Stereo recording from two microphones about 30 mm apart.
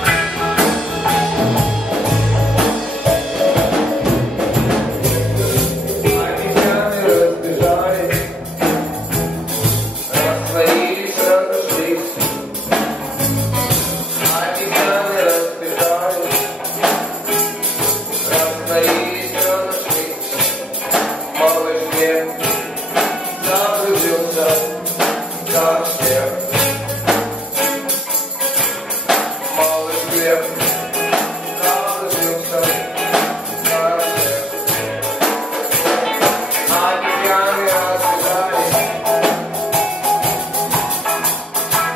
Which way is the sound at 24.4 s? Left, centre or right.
Centre.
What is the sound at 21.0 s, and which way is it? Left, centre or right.
Music, centre.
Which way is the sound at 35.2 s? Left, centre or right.
Centre.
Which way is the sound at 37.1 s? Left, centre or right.
Right.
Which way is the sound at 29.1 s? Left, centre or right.
Centre.